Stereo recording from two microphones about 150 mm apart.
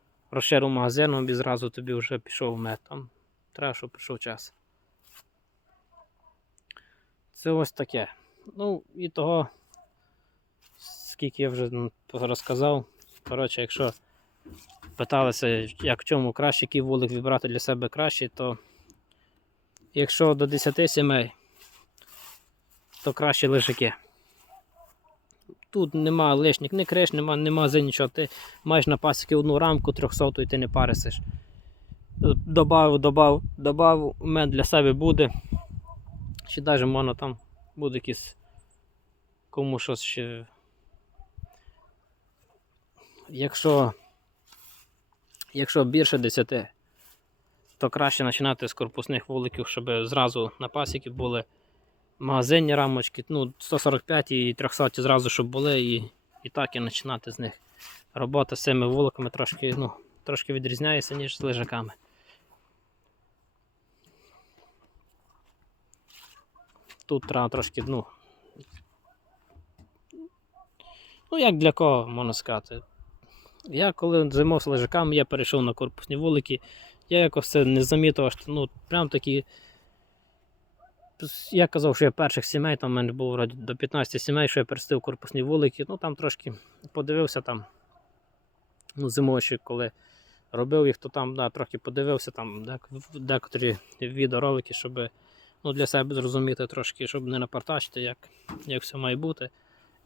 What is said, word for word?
розширив магазином і зразу тобі вже пішов мед. Там треба, щоб прийшов час. Це ось таке. Ну, і того, скільки я вже розказав. Коротше, якщо питалися, як в чому краще, який вулик вибрати для себе краще, то якщо до десяти сімей, то краще лежаки. Тут нема лишніх, ні криш, нема, нема за нічого. Ти маєш на пасіки одну рамку трьохсоту і ти не парисиш. Добавив, добавив, добавив, мед для себе буде. Чи навіть можна там буде якісь, кому щось ще. Якщо, якщо більше десяти, то краще починати з корпусних вуликів, щоб зразу на пасіки були магазинні рамочки, ну, сто сорок п'ять і триста зразу, щоб були, і, і так і починати з них. Робота з цими вуликами трошки, ну, трошки відрізняється, ніж з лежаками. Тут треба трошки, ну, ну як для кого, можна сказати. Я коли займався лежаками, я перейшов на корпусні вулики, я якось це не замітив, що, ну, прям такі. Я казав, що я перших сімей, там в мене було вроді до п'ятнадцяти сімей, що я перестив корпусні вулики, ну там трошки подивився там, ну зимою, коли робив їх, то там, да, трохи подивився там декотрі відеоролики, щоб, ну, для себе зрозуміти трошки, щоб не напартачити, як, як все має бути.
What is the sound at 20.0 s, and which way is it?
Speech, 25° left (ahead or behind).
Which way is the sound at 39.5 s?
5° right (ahead or behind).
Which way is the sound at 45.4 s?
20° left (ahead or behind).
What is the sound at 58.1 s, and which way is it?
Speech, 10° left (ahead or behind).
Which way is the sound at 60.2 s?
20° left (ahead or behind).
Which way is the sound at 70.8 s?
35° left (ahead or behind).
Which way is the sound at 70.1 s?
35° left (ahead or behind).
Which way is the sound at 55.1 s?
50° left (ahead or behind).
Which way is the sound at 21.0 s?
40° left (ahead or behind).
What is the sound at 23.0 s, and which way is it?
Speech, 25° left (ahead or behind).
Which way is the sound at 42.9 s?
30° left (ahead or behind).